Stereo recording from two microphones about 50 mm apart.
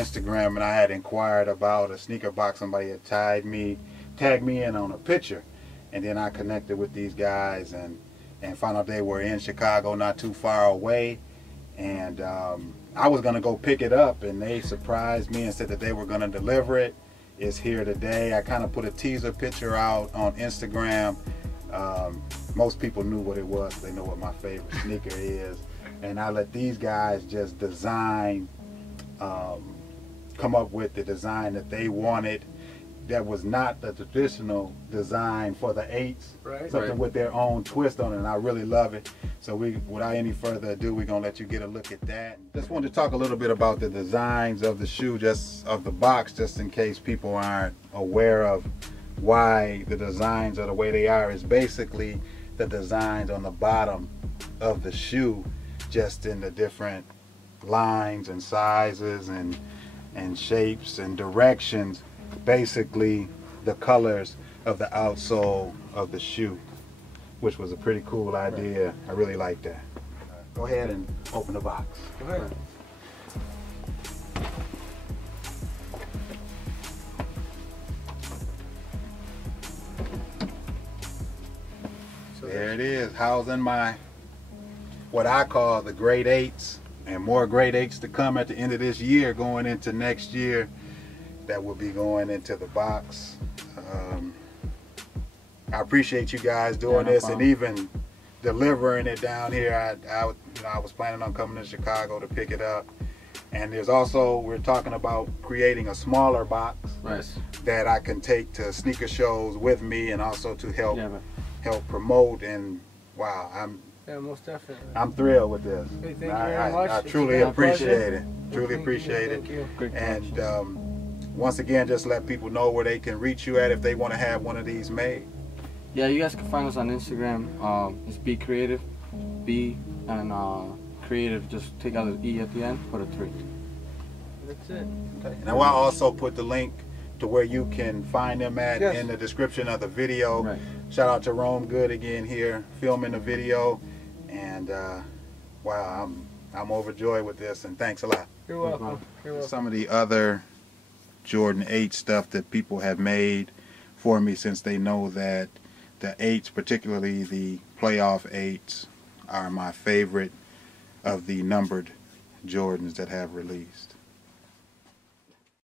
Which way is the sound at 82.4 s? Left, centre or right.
Centre.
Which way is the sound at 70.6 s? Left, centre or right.
Centre.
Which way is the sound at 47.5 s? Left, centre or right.
Centre.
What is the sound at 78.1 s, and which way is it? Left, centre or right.
Music, centre.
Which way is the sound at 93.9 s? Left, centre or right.
Centre.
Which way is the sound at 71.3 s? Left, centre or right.
Centre.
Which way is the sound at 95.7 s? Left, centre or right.
Centre.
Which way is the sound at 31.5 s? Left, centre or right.
Centre.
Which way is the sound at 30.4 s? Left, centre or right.
Centre.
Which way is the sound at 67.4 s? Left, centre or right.
Centre.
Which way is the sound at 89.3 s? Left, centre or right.
Centre.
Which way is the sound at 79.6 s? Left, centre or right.
Centre.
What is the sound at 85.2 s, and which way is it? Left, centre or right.
Speech, centre.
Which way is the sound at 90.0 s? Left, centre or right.
Left.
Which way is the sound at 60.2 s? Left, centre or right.
Left.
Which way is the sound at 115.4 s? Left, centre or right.
Centre.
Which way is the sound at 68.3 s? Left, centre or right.
Centre.